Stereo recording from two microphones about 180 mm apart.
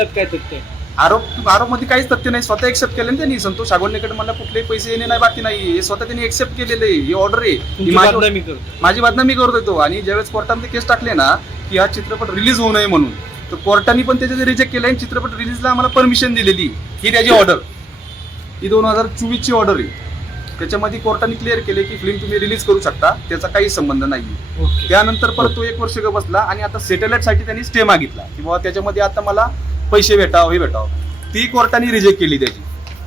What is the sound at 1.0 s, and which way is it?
A man's voice, 10° left (ahead or behind).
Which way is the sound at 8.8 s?
5° left (ahead or behind).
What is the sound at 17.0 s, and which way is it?
Speech, 5° left (ahead or behind).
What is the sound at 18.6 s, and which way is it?
Speech, 10° left (ahead or behind).